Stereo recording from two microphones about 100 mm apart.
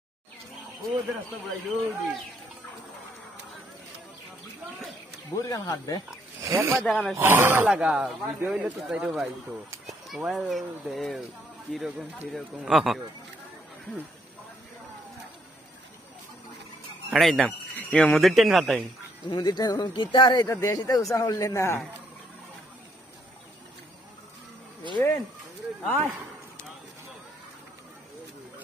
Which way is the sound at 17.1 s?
Centre (ahead or behind).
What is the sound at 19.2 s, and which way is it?
Speech, 45° left (ahead or behind).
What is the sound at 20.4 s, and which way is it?
A man's voice, 30° left (ahead or behind).